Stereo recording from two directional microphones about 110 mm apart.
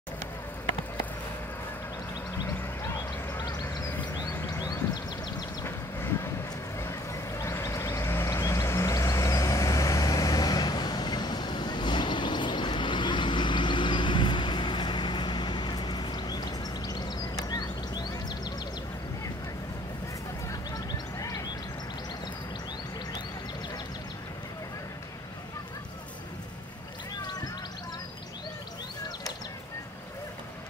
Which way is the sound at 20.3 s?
30° left (ahead or behind).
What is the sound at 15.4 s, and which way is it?
Music, 40° left (ahead or behind).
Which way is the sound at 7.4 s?
25° left (ahead or behind).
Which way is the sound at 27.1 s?
40° left (ahead or behind).